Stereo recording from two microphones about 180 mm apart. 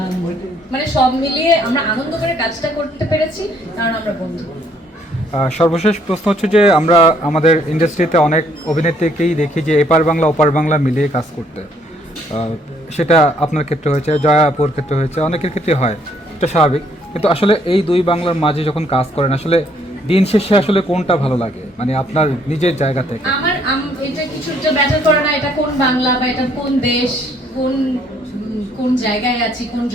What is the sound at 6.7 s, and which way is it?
Speech, 30° left (ahead or behind).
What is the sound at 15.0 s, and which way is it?
Speech, 40° left (ahead or behind).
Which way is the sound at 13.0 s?
35° left (ahead or behind).